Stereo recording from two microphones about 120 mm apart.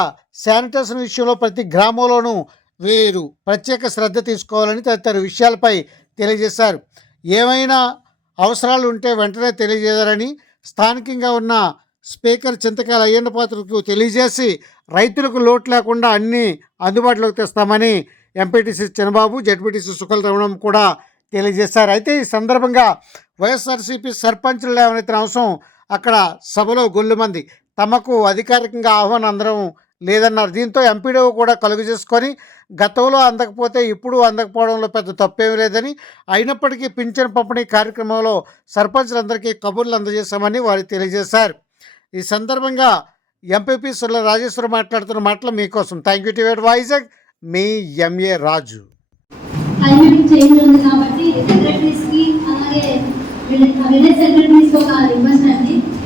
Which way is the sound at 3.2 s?
40° left (ahead or behind).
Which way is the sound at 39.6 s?
45° left (ahead or behind).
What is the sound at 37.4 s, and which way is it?
Speech, 25° left (ahead or behind).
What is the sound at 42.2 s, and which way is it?
Speech, 45° left (ahead or behind).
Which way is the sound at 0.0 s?
30° left (ahead or behind).